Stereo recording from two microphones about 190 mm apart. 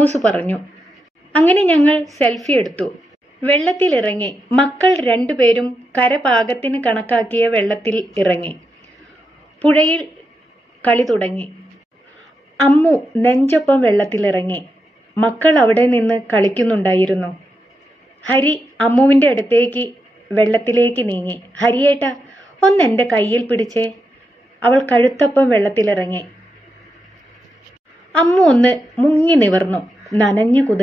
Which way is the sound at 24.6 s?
10° left (ahead or behind).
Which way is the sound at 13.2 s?
15° left (ahead or behind).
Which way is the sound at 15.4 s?
10° left (ahead or behind).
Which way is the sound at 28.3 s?
Centre (ahead or behind).